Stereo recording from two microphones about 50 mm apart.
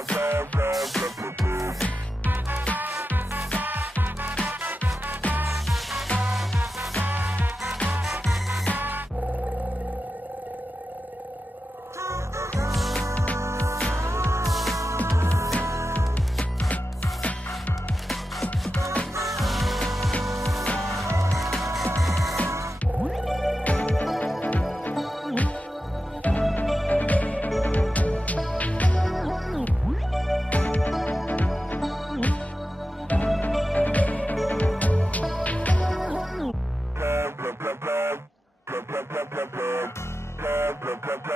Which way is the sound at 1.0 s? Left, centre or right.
Right.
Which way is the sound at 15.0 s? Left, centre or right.
Right.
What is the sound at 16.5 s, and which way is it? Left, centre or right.
Music, left.